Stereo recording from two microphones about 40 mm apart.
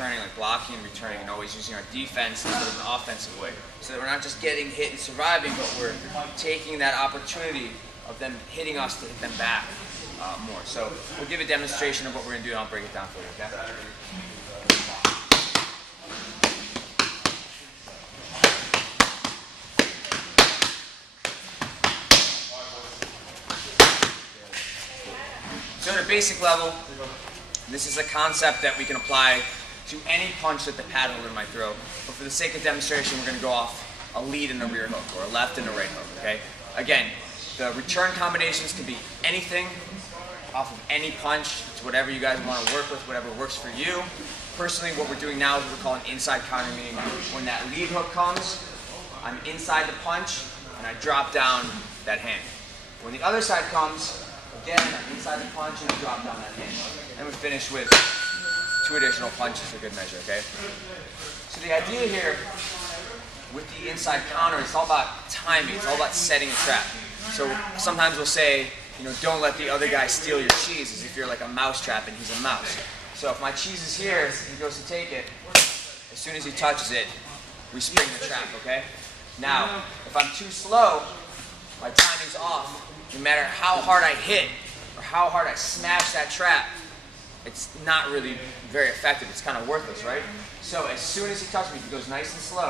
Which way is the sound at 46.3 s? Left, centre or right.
Centre.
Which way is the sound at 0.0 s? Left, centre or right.
Centre.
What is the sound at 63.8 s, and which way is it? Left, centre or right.
A man's voice, centre.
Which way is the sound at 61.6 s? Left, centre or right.
Centre.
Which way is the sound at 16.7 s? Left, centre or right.
Centre.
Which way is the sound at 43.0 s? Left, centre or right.
Centre.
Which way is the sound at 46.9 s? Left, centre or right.
Left.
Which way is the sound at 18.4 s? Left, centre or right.
Centre.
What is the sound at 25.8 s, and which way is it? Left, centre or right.
Speech, centre.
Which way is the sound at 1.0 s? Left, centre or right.
Centre.